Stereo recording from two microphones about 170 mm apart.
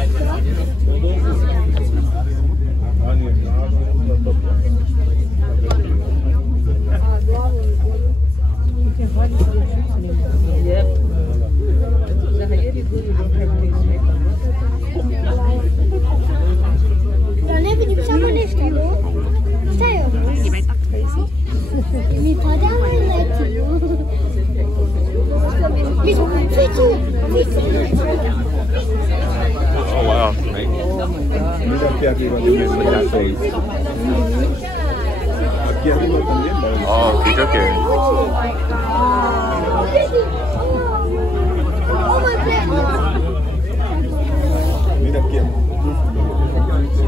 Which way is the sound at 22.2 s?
65° right (ahead or behind).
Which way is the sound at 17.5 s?
80° right.